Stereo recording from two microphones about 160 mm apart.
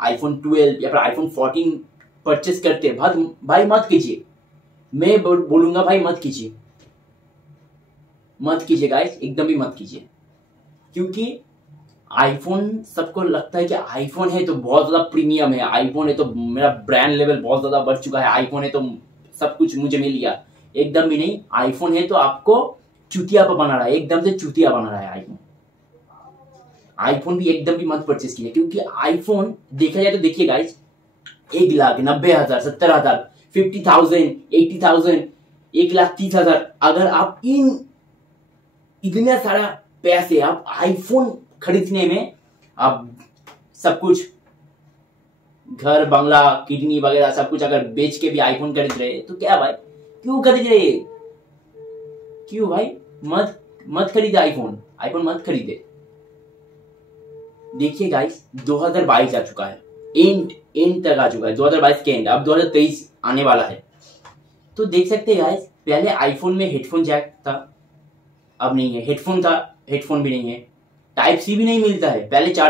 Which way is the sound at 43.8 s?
25° right (ahead or behind).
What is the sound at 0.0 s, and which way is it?
Speech, 25° right (ahead or behind).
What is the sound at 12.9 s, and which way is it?
Speech, 25° right (ahead or behind).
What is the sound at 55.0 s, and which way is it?
Speech, 25° right (ahead or behind).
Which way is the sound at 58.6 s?
30° right (ahead or behind).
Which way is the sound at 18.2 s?
25° right (ahead or behind).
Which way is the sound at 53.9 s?
25° right (ahead or behind).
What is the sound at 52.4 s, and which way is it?
Speech, 25° right (ahead or behind).